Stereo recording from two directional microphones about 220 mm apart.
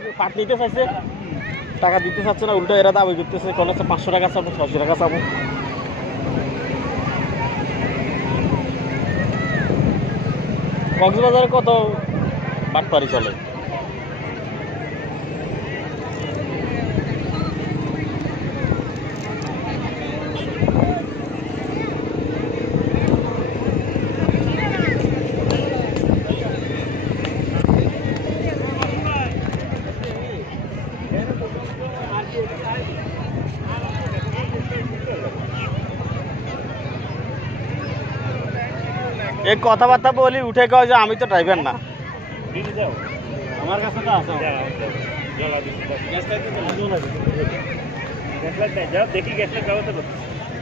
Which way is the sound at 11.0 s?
30° left (ahead or behind).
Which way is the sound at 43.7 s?
25° right (ahead or behind).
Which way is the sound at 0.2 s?
30° left (ahead or behind).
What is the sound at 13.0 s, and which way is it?
Speech, 45° left (ahead or behind).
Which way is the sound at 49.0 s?
40° right (ahead or behind).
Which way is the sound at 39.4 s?
Centre (ahead or behind).